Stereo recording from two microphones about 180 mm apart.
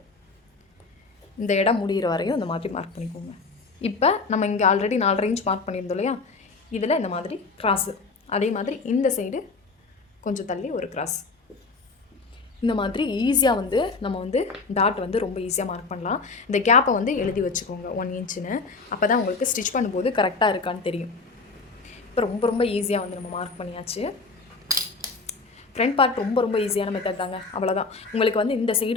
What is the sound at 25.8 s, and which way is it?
A woman's voice, 30° left (ahead or behind).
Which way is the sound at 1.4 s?
40° left (ahead or behind).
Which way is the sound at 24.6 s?
20° right (ahead or behind).